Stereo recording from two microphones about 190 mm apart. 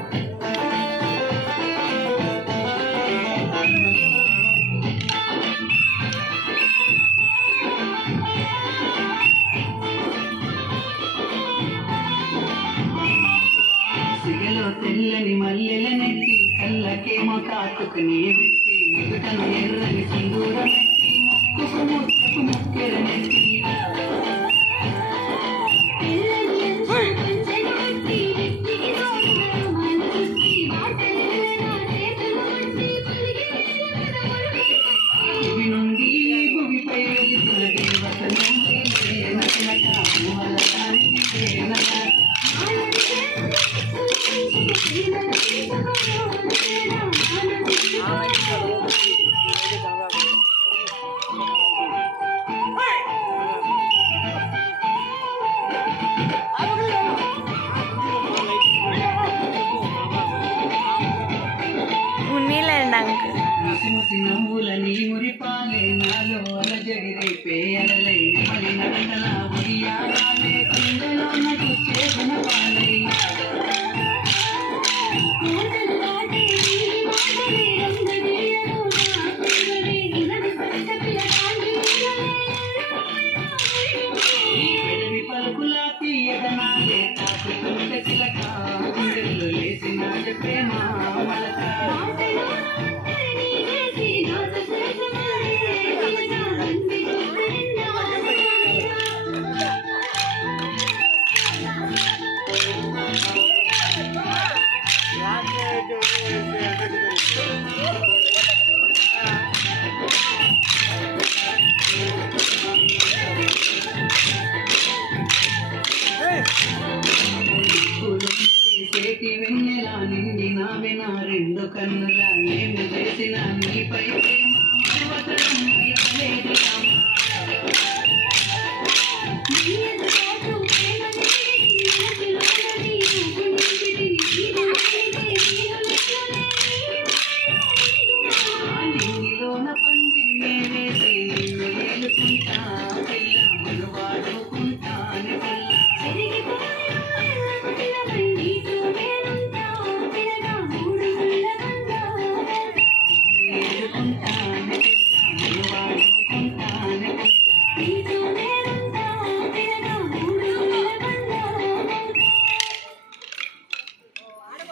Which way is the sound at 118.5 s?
55° left (ahead or behind).